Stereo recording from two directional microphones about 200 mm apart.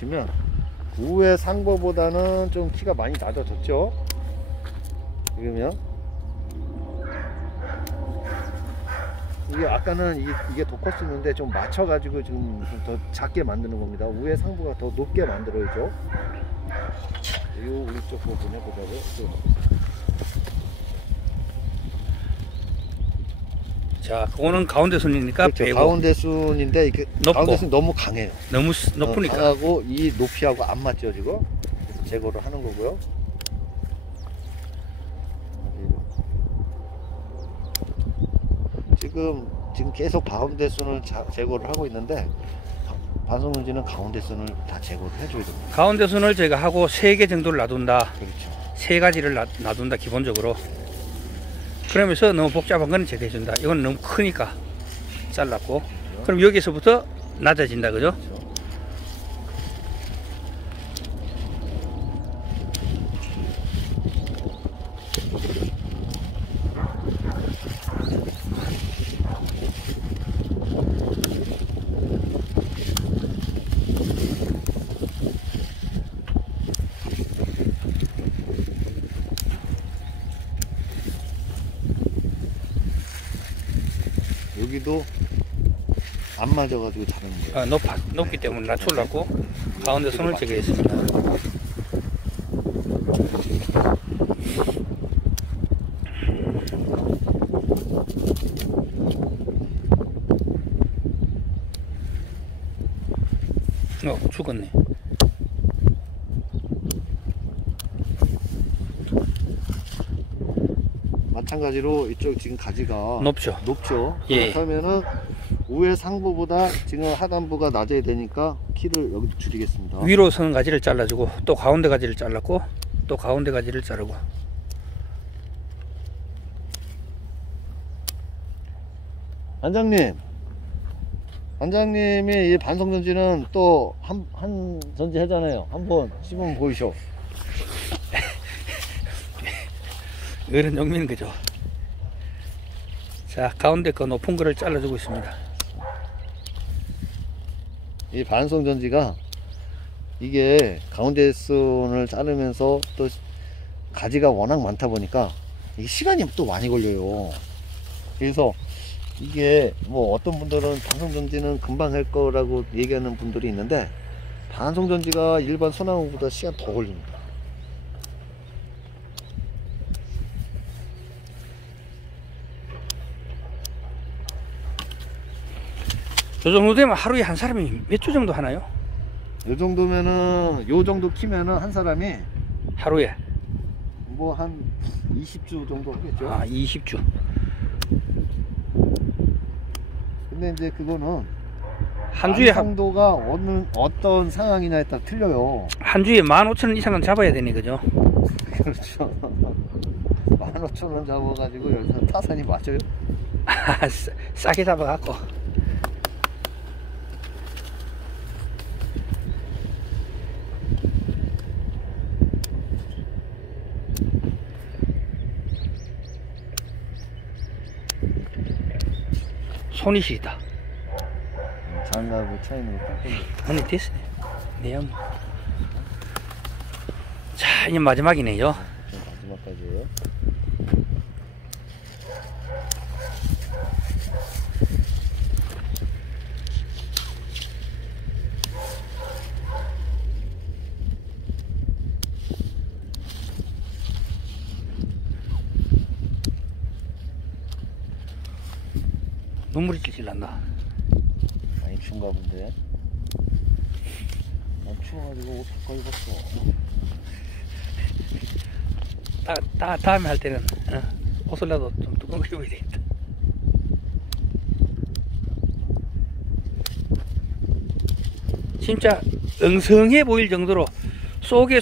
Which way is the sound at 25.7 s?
45° left (ahead or behind).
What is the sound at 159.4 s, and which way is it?
Speech, 35° left (ahead or behind).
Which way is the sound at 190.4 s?
45° left (ahead or behind).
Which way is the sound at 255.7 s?
40° left (ahead or behind).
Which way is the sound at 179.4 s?
55° left (ahead or behind).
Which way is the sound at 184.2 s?
50° left (ahead or behind).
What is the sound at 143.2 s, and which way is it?
Speech, centre (ahead or behind).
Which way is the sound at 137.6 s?
Centre (ahead or behind).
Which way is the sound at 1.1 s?
40° left (ahead or behind).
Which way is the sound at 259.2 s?
Centre (ahead or behind).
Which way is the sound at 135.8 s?
50° left (ahead or behind).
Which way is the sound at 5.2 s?
50° left (ahead or behind).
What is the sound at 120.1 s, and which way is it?
Speech, 10° left (ahead or behind).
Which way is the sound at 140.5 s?
Centre (ahead or behind).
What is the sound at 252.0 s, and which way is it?
Speech, 30° left (ahead or behind).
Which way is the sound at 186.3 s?
10° left (ahead or behind).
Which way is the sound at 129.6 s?
35° left (ahead or behind).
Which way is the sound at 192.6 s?
45° left (ahead or behind).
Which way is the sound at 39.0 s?
40° left (ahead or behind).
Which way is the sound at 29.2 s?
50° left (ahead or behind).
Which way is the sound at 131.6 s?
45° left (ahead or behind).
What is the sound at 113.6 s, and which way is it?
Speech, 45° left (ahead or behind).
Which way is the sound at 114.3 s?
25° left (ahead or behind).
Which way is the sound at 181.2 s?
55° left (ahead or behind).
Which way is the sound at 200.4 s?
55° left (ahead or behind).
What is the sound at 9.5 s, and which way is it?
Speech, 55° left (ahead or behind).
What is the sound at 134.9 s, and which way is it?
Speech, 45° left (ahead or behind).